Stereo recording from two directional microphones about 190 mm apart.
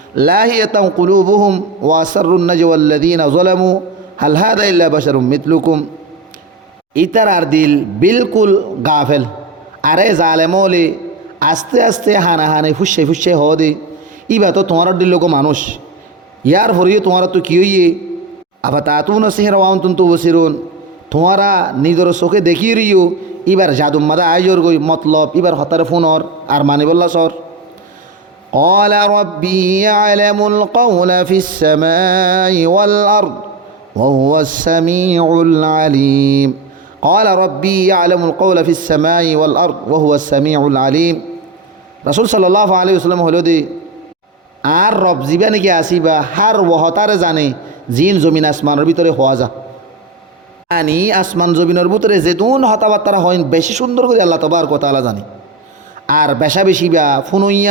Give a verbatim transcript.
লাহিয়াতান কুলুবুহুম ওয়া আসাররুন নাজওয়া আল্লাযীনা যালামু হাল হাযা ইল্লা বাশারুম মিথলুকুম। ইতার আর দিল বিলকুল গাফেল। আরে জালেমলি আস্তে আস্তে হানাহানি ফুসে ফুসে হ দে ইবা তো তোমার দিল লোক মানুষ ইয়ার হরিয়ে তোমার তো কি হইয়ে আবা তাতুন সিহরা ওয়া আনতুম তুবসিরুন, তোমারা নিজের চোখে দেখি রিও ইবার জাদুম মাদা আইজর গই মতলব ইবার হতারে ফোনর আর মানি বললা সর। قال ربي يعلم القول في السماء والأرض وهو السميع العليم। قال ربي يعلم القول في السماء والأرض وهو السميع العليم। রাসূল সাল্লাল্লাহু আলাইহি ওয়াসাল্লাম হলো দে আর রব জিবা নাকি আসিবা হার ওহতারে জানে জিন জমিন আসমানের ভিতরে হওয়া যা আনি আসমান জমিনের ভিতরে যেতুন হতাবার্তারা হয় বেশি সুন্দর করে আল্লাহ তাবারক ওয়া তাআলা জানে। আর বেশা বেশি বা ফুনইয়া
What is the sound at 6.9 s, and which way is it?
A man's voice, 45° right (ahead or behind).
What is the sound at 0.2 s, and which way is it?
A man's voice, 50° right (ahead or behind).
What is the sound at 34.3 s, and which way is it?
Speech, 45° right (ahead or behind).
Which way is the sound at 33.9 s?
40° right (ahead or behind).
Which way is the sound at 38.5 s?
45° right (ahead or behind).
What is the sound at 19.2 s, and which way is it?
Speech, 50° right (ahead or behind).